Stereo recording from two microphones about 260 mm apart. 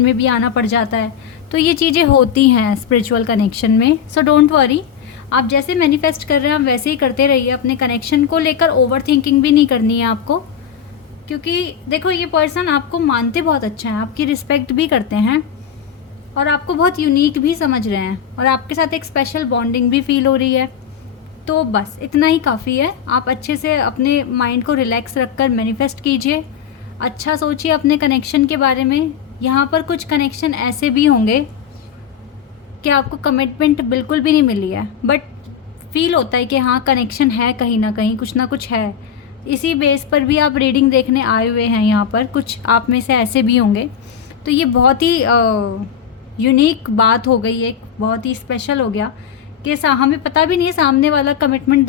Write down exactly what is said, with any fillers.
में भी आना पड़ जाता है, तो ये चीज़ें होती हैं स्पिरिचुअल कनेक्शन में। सो डोंट वरी, आप जैसे मैनिफेस्ट कर रहे हैं आप वैसे ही करते रहिए। अपने कनेक्शन को लेकर ओवर थिंकिंग भी नहीं करनी है आपको, क्योंकि देखो ये पर्सन आपको मानते बहुत अच्छा है, आपकी रिस्पेक्ट भी करते हैं और आपको बहुत यूनिक भी समझ रहे हैं और आपके साथ एक स्पेशल बॉन्डिंग भी फील हो रही है। तो बस इतना ही काफ़ी है। आप अच्छे से अपने माइंड को रिलैक्स रखकर मैनिफेस्ट कीजिए, अच्छा सोचिए अपने कनेक्शन के बारे में। यहाँ पर कुछ कनेक्शन ऐसे भी होंगे कि आपको कमिटमेंट बिल्कुल भी नहीं मिली है, बट फील होता है कि हाँ कनेक्शन है, कहीं ना कहीं कुछ ना कुछ है। इसी बेस पर भी आप रीडिंग देखने आए हुए हैं यहाँ पर, कुछ आप में से ऐसे भी होंगे। तो ये बहुत ही यूनिक बात हो गई है, बहुत ही स्पेशल हो गया कि हमें पता भी नहीं है सामने वाला कमिटमेंट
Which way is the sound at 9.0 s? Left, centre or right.
Left.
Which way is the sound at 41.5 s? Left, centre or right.
Left.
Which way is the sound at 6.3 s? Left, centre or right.
Left.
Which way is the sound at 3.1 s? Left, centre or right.
Left.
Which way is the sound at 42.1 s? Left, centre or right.
Left.